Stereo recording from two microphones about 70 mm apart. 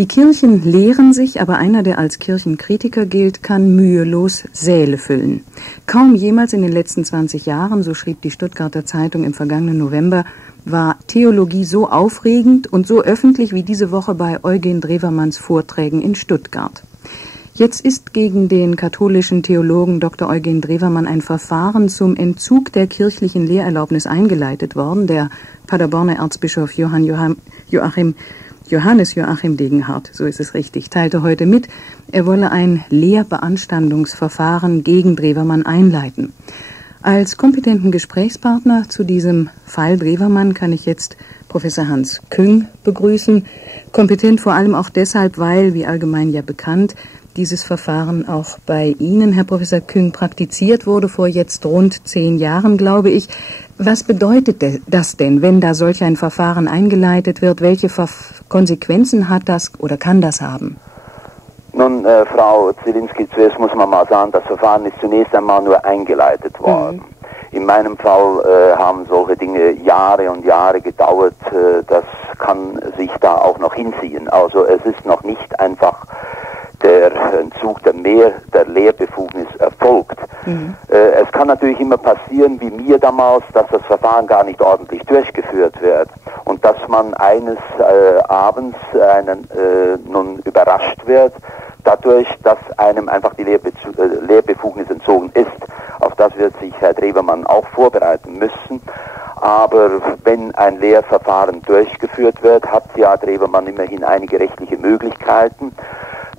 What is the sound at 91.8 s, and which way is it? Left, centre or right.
Radio, left.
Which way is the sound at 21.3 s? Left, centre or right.
Left.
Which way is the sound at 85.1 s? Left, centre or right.
Left.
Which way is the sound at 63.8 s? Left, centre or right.
Left.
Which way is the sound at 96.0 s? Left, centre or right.
Left.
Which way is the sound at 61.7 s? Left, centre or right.
Left.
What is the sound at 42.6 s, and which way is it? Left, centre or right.
Speech, left.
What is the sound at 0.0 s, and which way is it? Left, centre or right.
Speech, left.